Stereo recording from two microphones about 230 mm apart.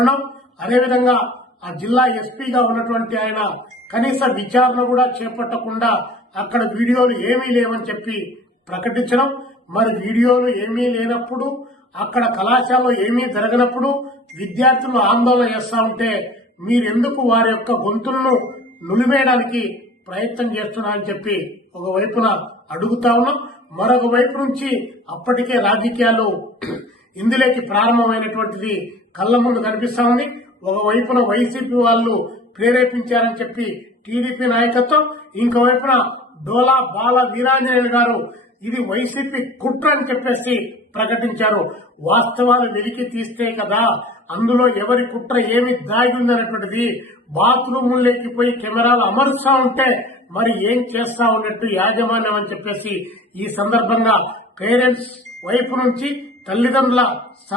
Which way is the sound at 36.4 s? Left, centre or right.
Centre.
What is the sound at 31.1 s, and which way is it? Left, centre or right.
A man's voice, centre.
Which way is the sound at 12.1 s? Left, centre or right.
Centre.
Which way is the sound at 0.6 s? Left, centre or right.
Centre.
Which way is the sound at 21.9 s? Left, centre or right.
Centre.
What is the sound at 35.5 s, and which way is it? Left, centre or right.
A man's voice, left.